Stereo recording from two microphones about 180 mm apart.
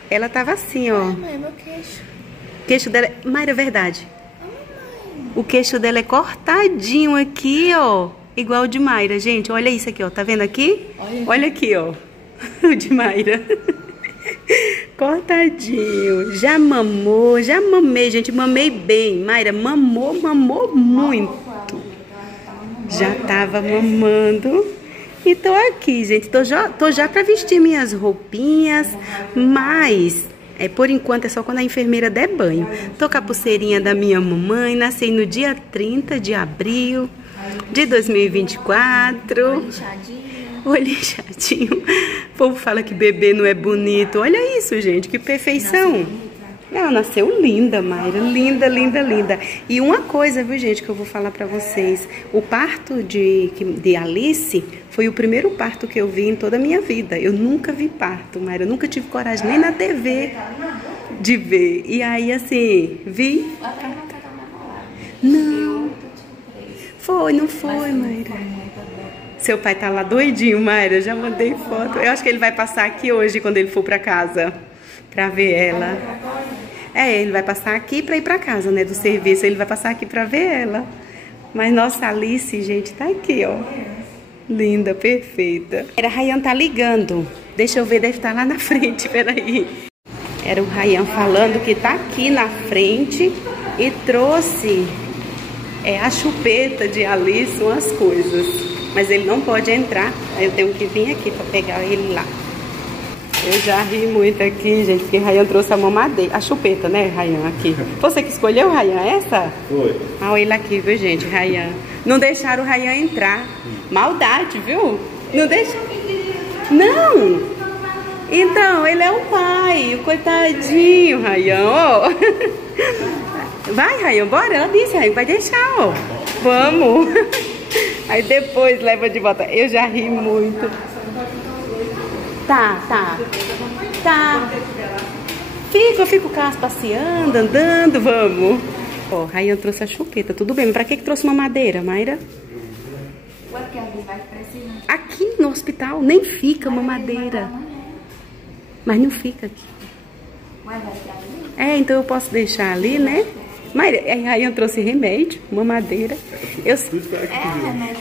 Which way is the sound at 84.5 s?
Centre (ahead or behind).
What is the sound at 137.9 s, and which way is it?
Speech, 5° right (ahead or behind).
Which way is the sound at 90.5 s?
5° right (ahead or behind).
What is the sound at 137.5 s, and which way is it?
Speech, 15° right (ahead or behind).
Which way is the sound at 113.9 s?
25° right (ahead or behind).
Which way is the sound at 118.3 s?
10° right (ahead or behind).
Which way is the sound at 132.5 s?
25° right (ahead or behind).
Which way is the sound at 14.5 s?
Centre (ahead or behind).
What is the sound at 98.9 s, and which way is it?
A woman's voice, 10° right (ahead or behind).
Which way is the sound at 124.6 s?
25° right (ahead or behind).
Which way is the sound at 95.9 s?
5° right (ahead or behind).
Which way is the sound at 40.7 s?
Centre (ahead or behind).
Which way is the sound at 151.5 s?
10° right (ahead or behind).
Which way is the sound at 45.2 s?
Centre (ahead or behind).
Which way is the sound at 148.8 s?
10° right (ahead or behind).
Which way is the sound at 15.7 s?
10° right (ahead or behind).